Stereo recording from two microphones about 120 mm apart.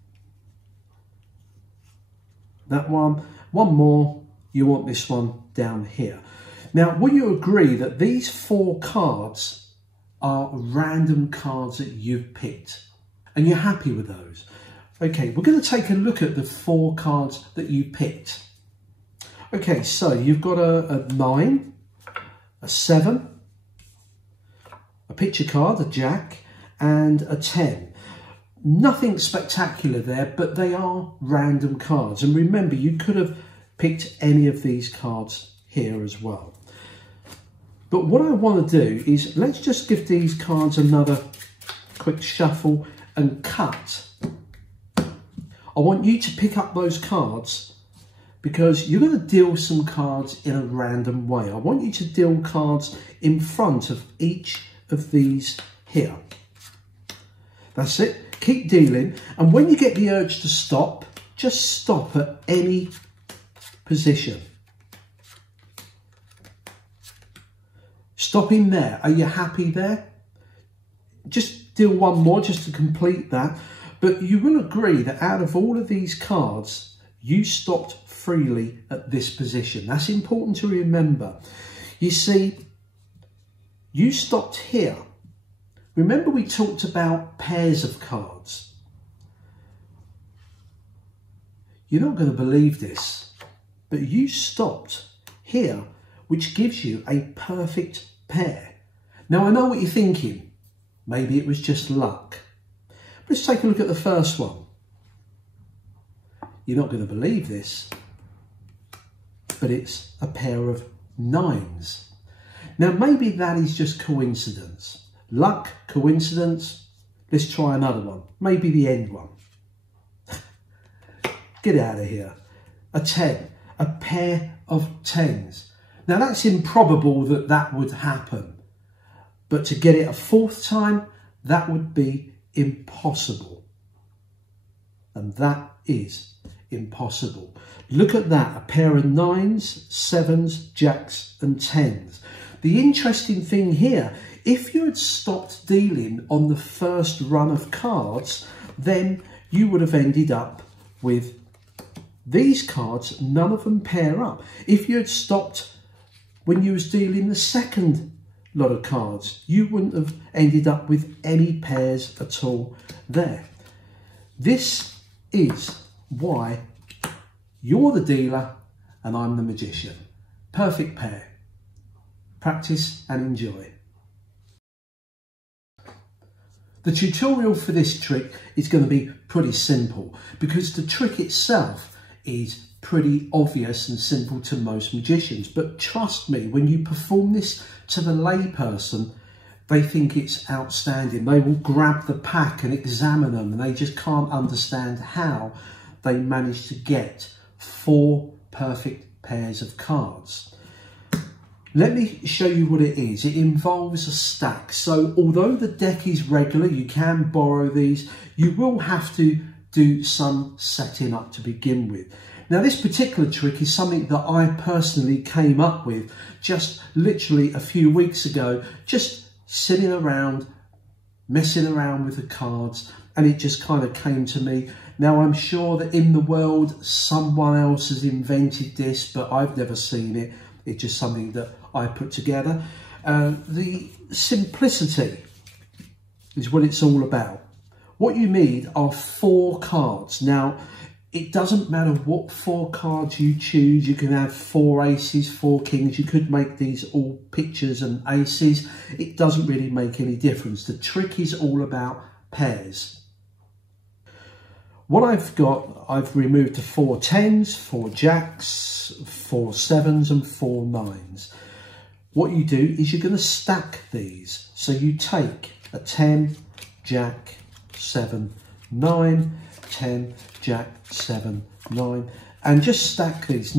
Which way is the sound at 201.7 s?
25° left (ahead or behind).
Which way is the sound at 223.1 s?
30° left (ahead or behind).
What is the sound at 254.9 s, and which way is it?
Speech, 20° left (ahead or behind).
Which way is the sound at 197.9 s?
15° left (ahead or behind).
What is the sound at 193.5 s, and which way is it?
Speech, 30° left (ahead or behind).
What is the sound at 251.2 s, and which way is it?
Speech, 30° left (ahead or behind).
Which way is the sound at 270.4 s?
25° left (ahead or behind).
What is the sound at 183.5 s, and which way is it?
Speech, 30° left (ahead or behind).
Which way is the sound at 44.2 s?
Centre (ahead or behind).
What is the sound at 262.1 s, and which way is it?
Speech, 25° left (ahead or behind).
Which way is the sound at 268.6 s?
10° left (ahead or behind).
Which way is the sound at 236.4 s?
25° left (ahead or behind).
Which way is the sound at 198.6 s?
30° left (ahead or behind).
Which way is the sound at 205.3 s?
25° left (ahead or behind).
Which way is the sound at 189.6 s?
30° left (ahead or behind).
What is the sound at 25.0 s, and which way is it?
Speech, 25° left (ahead or behind).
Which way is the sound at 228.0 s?
30° left (ahead or behind).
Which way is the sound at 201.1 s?
15° left (ahead or behind).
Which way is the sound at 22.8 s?
25° left (ahead or behind).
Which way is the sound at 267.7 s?
10° left (ahead or behind).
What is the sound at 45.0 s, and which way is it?
Chopping, centre (ahead or behind).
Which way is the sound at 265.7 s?
25° left (ahead or behind).